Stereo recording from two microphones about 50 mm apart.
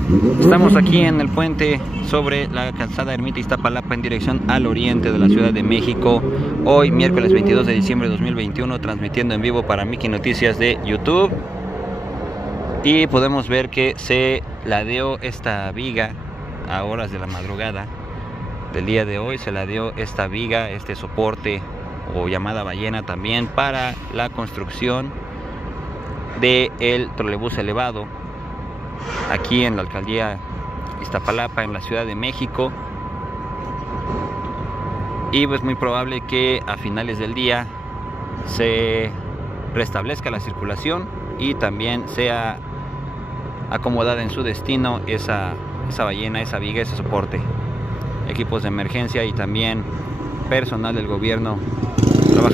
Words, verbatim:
Estamos aquí en el puente sobre la calzada Ermita Iztapalapa en dirección al oriente de la Ciudad de México. Hoy, miércoles veintidós de diciembre de dos mil veintiuno, transmitiendo en vivo para Miki Noticias de YouTube. Y podemos ver que se ladeó esta viga a horas de la madrugada del día de hoy. Se ladeó esta viga, este soporte o llamada ballena también, para la construcción del trolebús elevado aquí en la alcaldía Iztapalapa, en la Ciudad de México. Y pues muy probable que a finales del día se restablezca la circulación y también sea acomodada en su destino esa, esa ballena, esa viga, ese soporte. Equipos de emergencia y también personal del gobierno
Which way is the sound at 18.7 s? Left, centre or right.
Centre.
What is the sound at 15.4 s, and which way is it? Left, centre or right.
Speech, centre.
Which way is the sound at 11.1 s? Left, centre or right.
Left.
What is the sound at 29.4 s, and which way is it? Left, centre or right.
Speech, centre.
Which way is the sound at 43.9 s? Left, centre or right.
Centre.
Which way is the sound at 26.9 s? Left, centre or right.
Left.